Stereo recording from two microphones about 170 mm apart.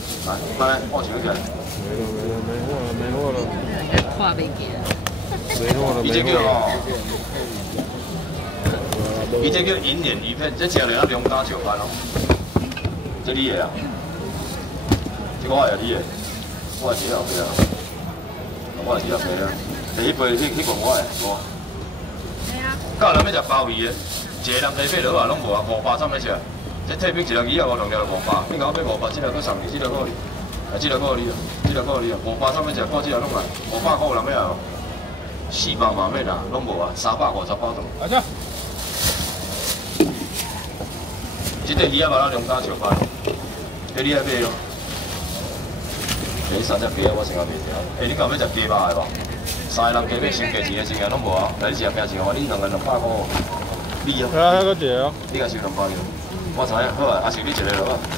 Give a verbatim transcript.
来，快来往前起来。没了没了没货了没货了。跨没给。没货了没货了。伊这叫哦，伊这叫银脸鱼片，这吃了要两家烧饭哦。这你的啊？这我也你的，我是后边啊，我是后边啊。第一杯去去问我的，我。教人要食鲍鱼的，一个人地买落啊，拢无啊，五百三要吃。这退兵一条鱼啊，我两条五百，你讲要五百，这条搁送你，这条好哩，啊，这条好哩啊，这条好哩啊，五百三要食，看这条拢来，五百块有人要啊，四百嘛要拿，拢无啊，三百五十包中。来这。这块鱼啊，把咱两家烧饭，这你爱买哦。这三只鸡啊，我先讲袂条。哎，你讲要食鸡肉的无？三个人加买先价钱的，真个拢无啊，来你食平钱话，你两个两百块，你啊？啊，那个一个哦。你也收两百了。我知影，好啊，还是你一个落啊。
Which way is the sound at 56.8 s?
20° left (ahead or behind).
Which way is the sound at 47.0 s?
25° left (ahead or behind).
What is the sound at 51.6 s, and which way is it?
Speech, 25° left (ahead or behind).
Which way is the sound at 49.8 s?
25° left (ahead or behind).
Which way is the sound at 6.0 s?
25° left (ahead or behind).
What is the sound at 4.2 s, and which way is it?
Speech, 90° left.